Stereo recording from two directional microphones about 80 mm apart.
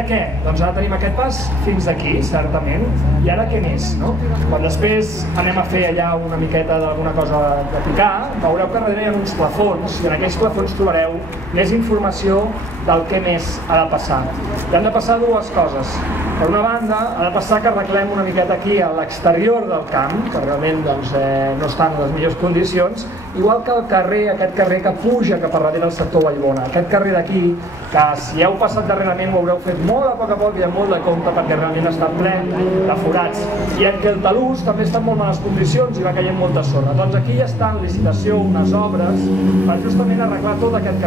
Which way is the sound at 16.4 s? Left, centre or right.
Right.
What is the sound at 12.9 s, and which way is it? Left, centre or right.
A man's voice, right.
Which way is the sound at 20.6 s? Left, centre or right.
Right.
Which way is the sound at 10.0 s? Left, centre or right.
Right.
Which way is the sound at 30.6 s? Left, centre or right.
Right.